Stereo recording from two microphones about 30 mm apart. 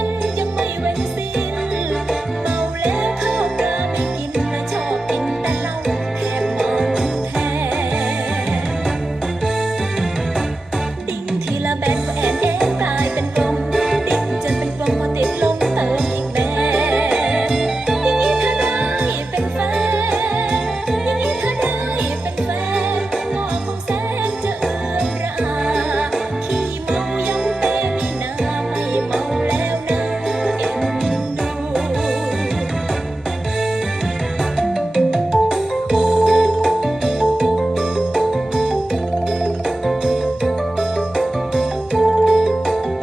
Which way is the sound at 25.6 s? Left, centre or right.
Right.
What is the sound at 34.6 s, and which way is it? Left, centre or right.
Music, right.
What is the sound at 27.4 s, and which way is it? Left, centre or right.
Music, right.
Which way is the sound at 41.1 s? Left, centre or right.
Centre.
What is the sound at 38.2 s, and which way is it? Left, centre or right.
Music, centre.